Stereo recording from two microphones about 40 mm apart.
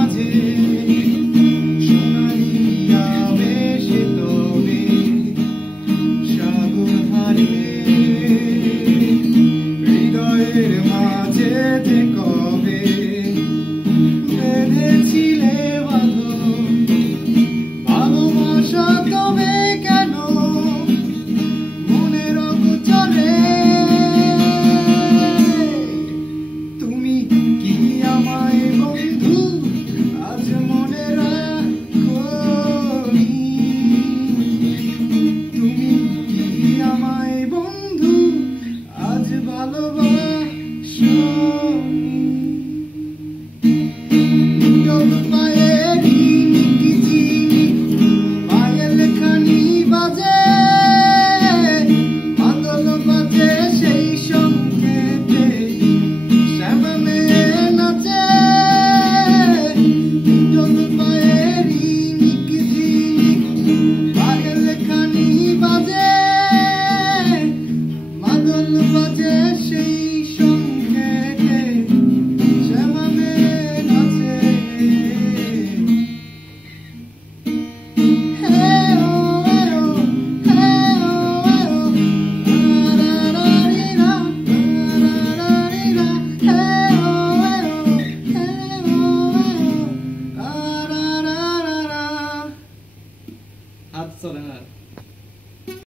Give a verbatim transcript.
হাত চলে না।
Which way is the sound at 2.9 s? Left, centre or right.
Left.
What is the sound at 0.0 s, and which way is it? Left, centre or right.
Music, left.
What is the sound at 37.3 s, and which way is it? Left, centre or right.
Music, left.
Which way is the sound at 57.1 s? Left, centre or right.
Left.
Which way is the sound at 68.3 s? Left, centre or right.
Left.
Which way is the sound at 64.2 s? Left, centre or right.
Left.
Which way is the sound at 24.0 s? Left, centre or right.
Left.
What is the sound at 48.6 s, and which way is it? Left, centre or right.
Music, left.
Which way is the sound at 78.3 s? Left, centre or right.
Left.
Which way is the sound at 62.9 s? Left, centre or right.
Left.